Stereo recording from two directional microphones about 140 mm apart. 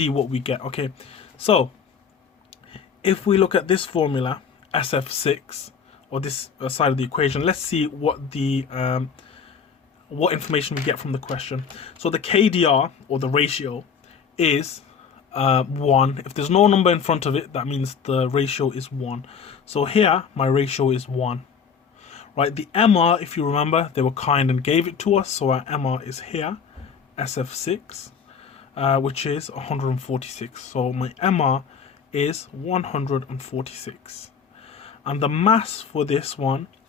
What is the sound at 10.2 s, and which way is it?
Speech, 50° left (ahead or behind).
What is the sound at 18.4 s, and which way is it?
Speech, 45° left (ahead or behind).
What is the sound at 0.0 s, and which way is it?
Speech, 45° left (ahead or behind).